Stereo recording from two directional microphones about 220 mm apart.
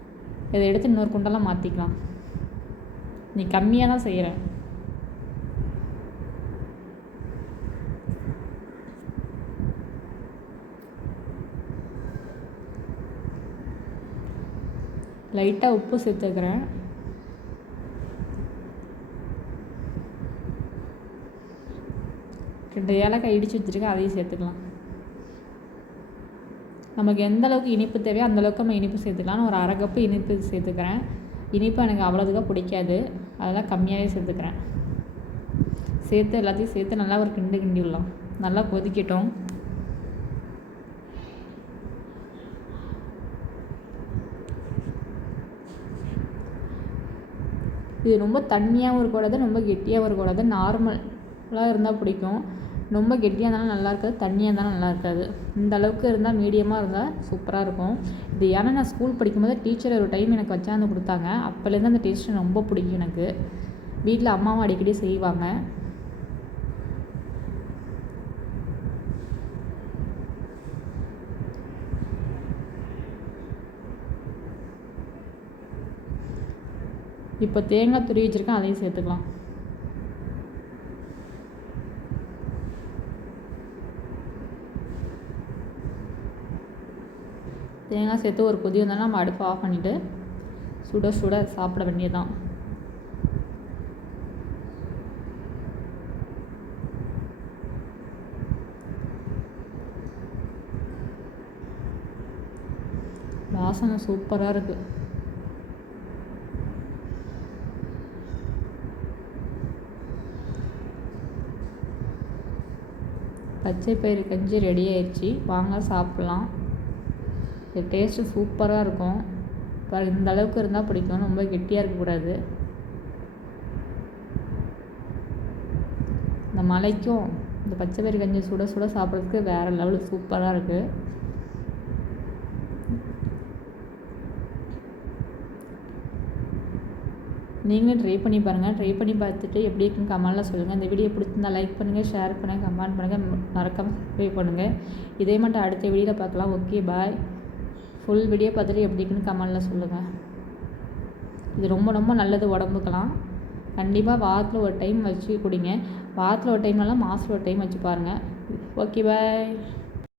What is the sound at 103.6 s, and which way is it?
A woman's voice, 20° left (ahead or behind).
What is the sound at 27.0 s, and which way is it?
A woman's voice, 25° left (ahead or behind).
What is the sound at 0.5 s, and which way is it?
A woman's voice, 25° left (ahead or behind).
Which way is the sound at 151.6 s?
20° left (ahead or behind).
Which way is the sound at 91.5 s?
25° left (ahead or behind).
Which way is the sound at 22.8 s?
30° left (ahead or behind).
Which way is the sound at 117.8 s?
20° left (ahead or behind).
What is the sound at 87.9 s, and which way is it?
A woman's voice, 20° left (ahead or behind).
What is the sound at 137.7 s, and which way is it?
A woman's voice, 25° left (ahead or behind).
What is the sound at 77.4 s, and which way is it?
A woman's voice, 25° left (ahead or behind).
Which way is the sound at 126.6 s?
25° left (ahead or behind).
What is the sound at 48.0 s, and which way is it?
A woman's voice, 20° left (ahead or behind).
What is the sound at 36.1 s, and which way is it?
A woman's voice, 25° left (ahead or behind).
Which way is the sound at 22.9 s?
30° left (ahead or behind).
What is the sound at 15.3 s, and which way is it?
A woman's voice, 25° left (ahead or behind).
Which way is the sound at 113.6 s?
25° left (ahead or behind).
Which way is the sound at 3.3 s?
30° left (ahead or behind).